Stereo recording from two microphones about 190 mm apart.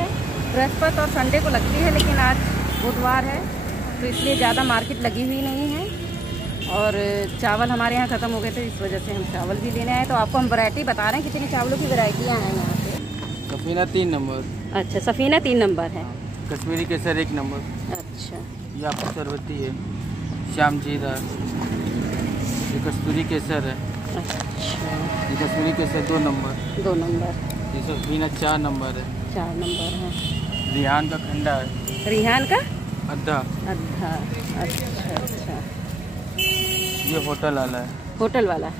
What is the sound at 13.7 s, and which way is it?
Speech, 25° right (ahead or behind).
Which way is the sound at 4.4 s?
10° left (ahead or behind).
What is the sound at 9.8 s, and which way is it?
Speech, 10° left (ahead or behind).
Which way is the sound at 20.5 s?
5° left (ahead or behind).